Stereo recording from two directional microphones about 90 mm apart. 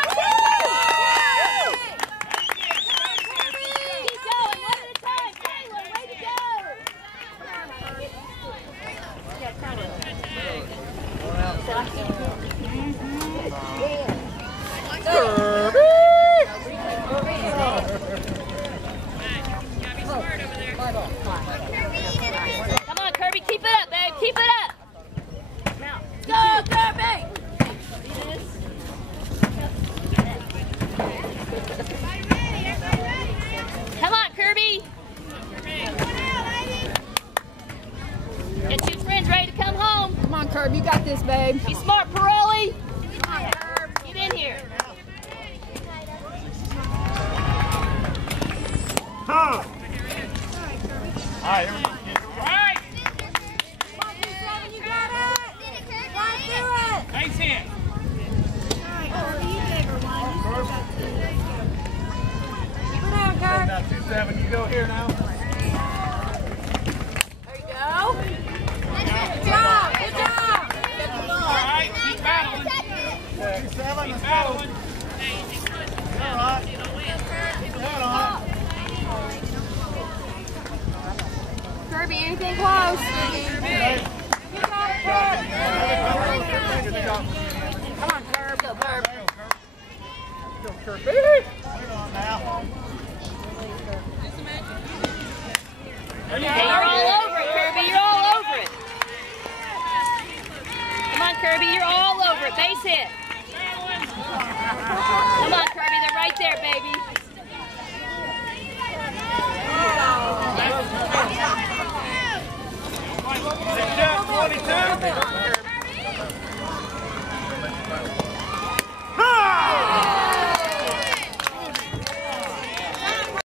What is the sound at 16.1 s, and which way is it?
Run, 15° left (ahead or behind).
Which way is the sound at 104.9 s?
45° right (ahead or behind).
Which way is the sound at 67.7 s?
30° right (ahead or behind).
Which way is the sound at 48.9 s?
5° right (ahead or behind).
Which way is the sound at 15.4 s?
10° left (ahead or behind).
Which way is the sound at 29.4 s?
25° left (ahead or behind).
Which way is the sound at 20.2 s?
5° right (ahead or behind).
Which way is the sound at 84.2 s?
15° right (ahead or behind).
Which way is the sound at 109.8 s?
15° right (ahead or behind).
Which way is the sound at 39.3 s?
25° left (ahead or behind).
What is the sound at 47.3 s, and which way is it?
Music, 15° right (ahead or behind).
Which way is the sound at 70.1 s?
20° right (ahead or behind).